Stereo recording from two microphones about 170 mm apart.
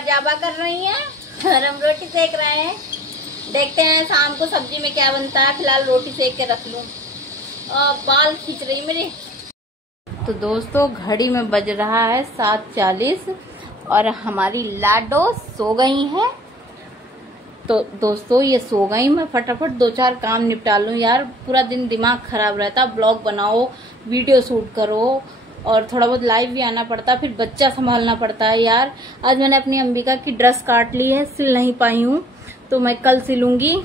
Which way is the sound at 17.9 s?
20° right (ahead or behind).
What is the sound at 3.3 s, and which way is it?
A woman's voice, 20° right (ahead or behind).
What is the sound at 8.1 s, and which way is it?
A woman's voice, 20° right (ahead or behind).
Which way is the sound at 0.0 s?
20° right (ahead or behind).